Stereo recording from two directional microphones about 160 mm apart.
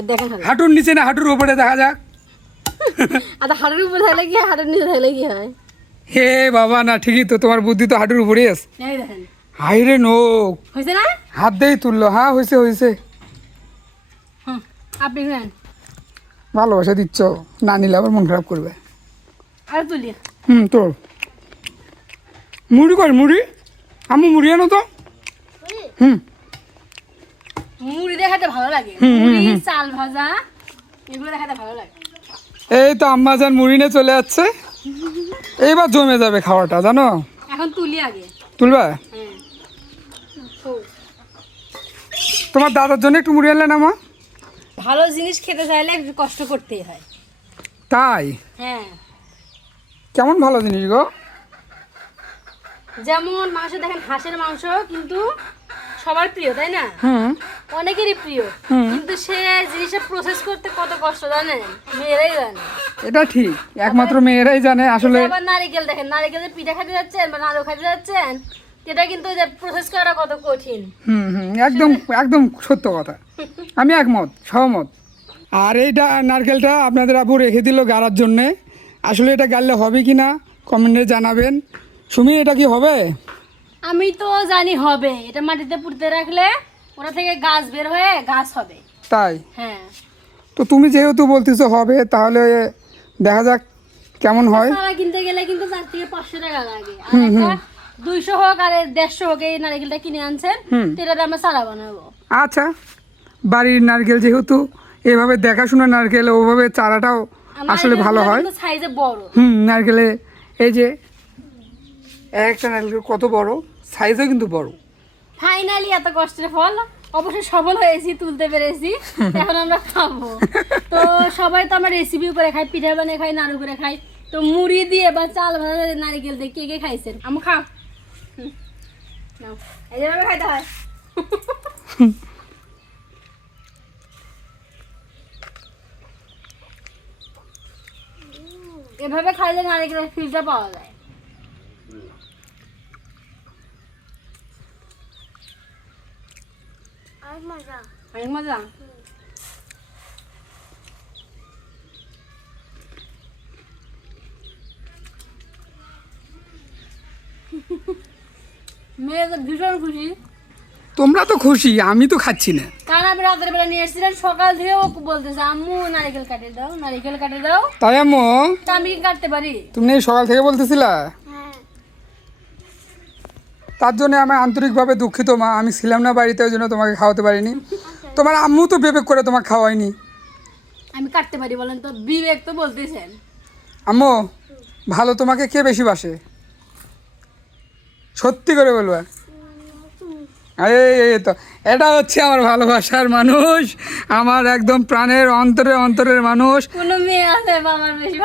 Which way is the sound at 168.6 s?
20° right (ahead or behind).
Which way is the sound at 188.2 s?
Centre (ahead or behind).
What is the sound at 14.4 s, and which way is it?
Speech, 15° right (ahead or behind).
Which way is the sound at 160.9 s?
5° right (ahead or behind).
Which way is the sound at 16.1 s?
15° right (ahead or behind).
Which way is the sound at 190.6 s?
Centre (ahead or behind).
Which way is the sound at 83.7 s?
Centre (ahead or behind).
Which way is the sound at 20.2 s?
10° right (ahead or behind).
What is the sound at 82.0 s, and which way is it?
Speech, 40° right (ahead or behind).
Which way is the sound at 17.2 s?
25° right (ahead or behind).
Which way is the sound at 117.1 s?
15° right (ahead or behind).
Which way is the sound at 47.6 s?
10° right (ahead or behind).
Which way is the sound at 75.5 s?
55° right (ahead or behind).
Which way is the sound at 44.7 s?
45° right (ahead or behind).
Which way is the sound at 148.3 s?
15° right (ahead or behind).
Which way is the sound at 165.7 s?
15° right (ahead or behind).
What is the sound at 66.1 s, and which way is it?
A woman's voice, 5° right (ahead or behind).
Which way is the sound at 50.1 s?
15° left (ahead or behind).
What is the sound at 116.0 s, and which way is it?
A woman's voice, 50° right (ahead or behind).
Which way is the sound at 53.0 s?
5° left (ahead or behind).